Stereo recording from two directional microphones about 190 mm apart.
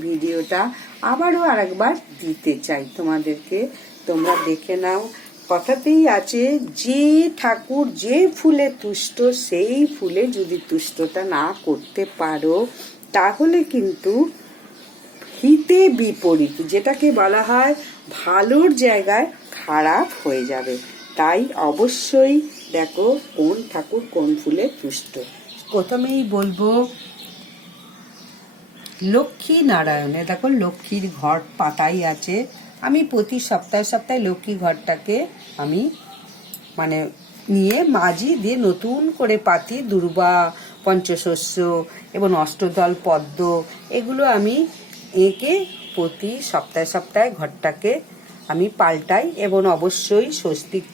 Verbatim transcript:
ভিডিওটা আবারও আরেকবার দিতে চাই তোমাদেরকে, তোমরা দেখে নাও। কথাতেই আছে যে ঠাকুর যে ফুলে তুষ্ট সেই ফুলে যদি তুষ্টটা না করতে পারো তাহলে কিন্তু হিতে বিপরীত, যেটাকে বলা হয় ভালোর জায়গায় খারাপ হয়ে যাবে। তাই অবশ্যই দেখো কোন ঠাকুর কোন ফুলে তুষ্ট। প্রথমেই বলবো লক্ষ্মী নারায়ণে, দেখো লক্ষ্মীর ঘর পাতাই আছে। আমি প্রতি সপ্তাহে সপ্তাহে লক্ষ্মী ঘরটাকে আমি মানে নিয়ে মাজি দিয়ে নতুন করে পাতি, দুর্বা, পঞ্চশস্য এবং অষ্টদল পদ্ম এগুলো আমি এঁকে প্রতি সপ্তাহে সপ্তাহে ঘরটাকে আমি পাল্টাই এবং অবশ্যই স্বস্তিক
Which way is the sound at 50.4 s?
Centre (ahead or behind).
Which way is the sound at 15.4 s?
10° right (ahead or behind).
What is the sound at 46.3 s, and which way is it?
A woman's voice, 10° right (ahead or behind).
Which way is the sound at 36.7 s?
20° right (ahead or behind).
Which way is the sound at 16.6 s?
30° right (ahead or behind).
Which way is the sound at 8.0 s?
10° right (ahead or behind).